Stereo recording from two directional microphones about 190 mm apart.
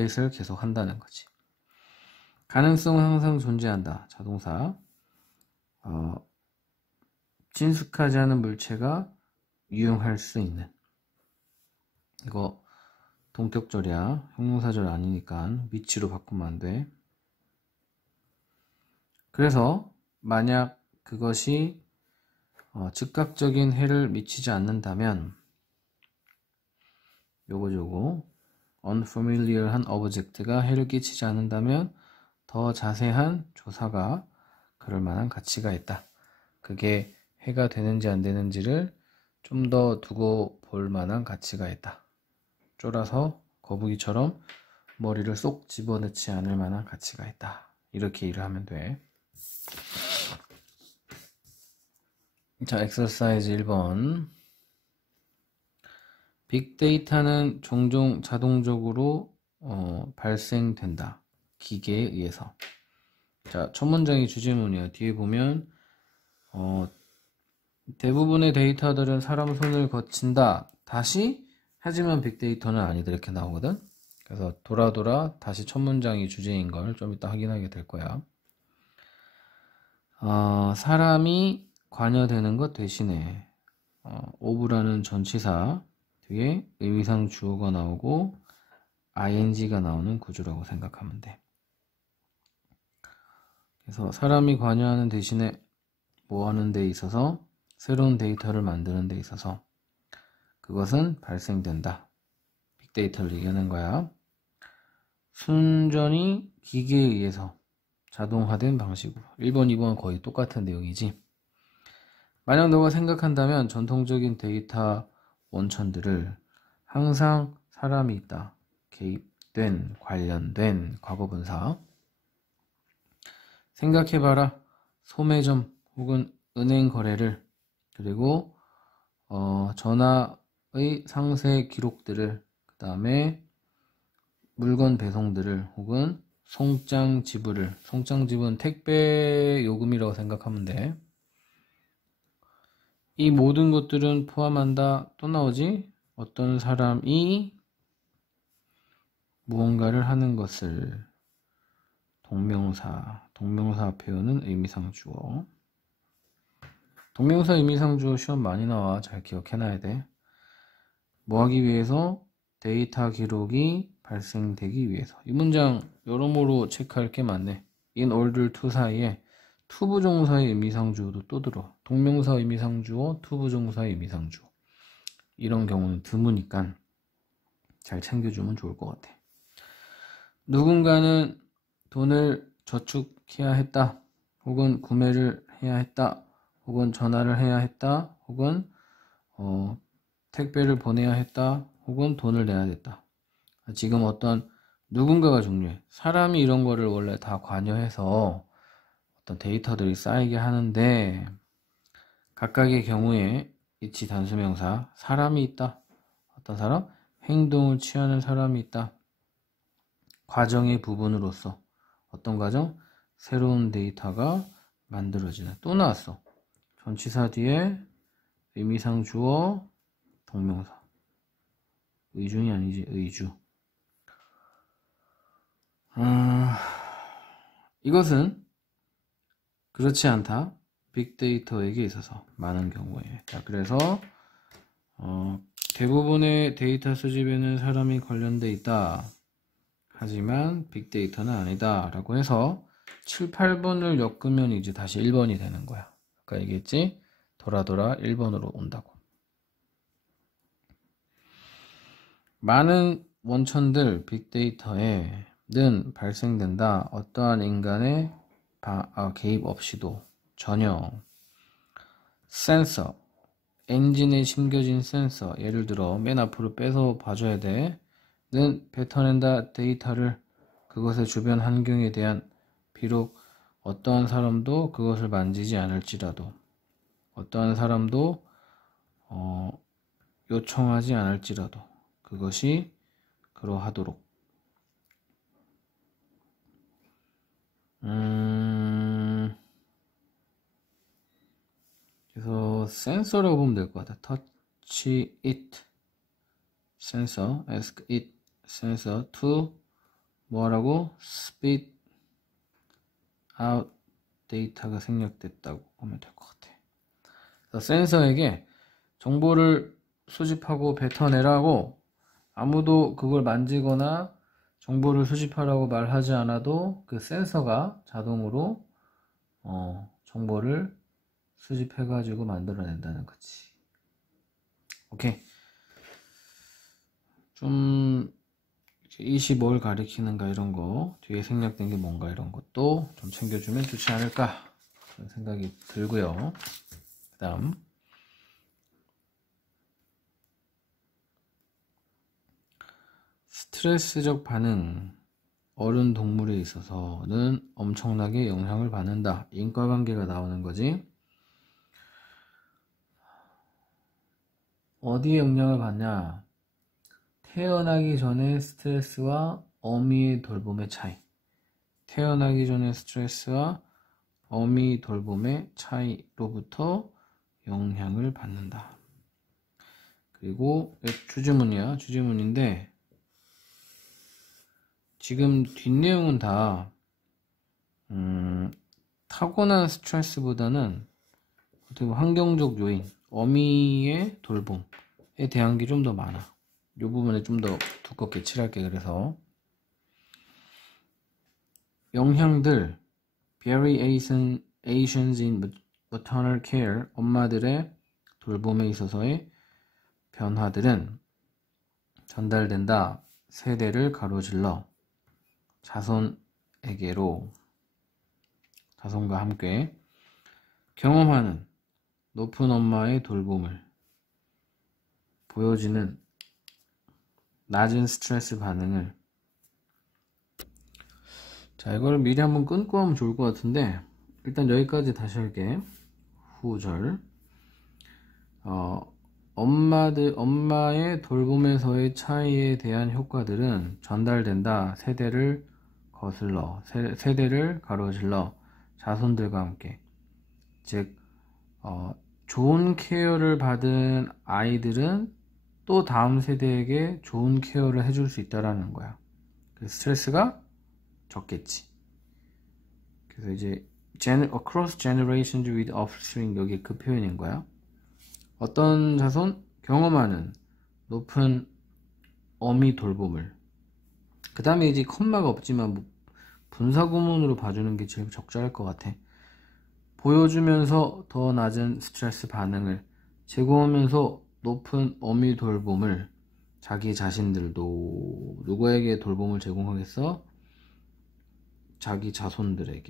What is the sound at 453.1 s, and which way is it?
Speech, 15° left (ahead or behind).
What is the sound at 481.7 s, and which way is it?
Speech, 20° left (ahead or behind).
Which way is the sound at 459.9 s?
15° left (ahead or behind).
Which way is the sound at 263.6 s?
25° left (ahead or behind).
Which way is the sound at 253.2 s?
25° left (ahead or behind).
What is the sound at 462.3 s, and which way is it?
Speech, 5° right (ahead or behind).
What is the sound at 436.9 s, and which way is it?
Speech, 10° left (ahead or behind).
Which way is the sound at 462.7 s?
15° left (ahead or behind).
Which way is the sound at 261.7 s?
25° left (ahead or behind).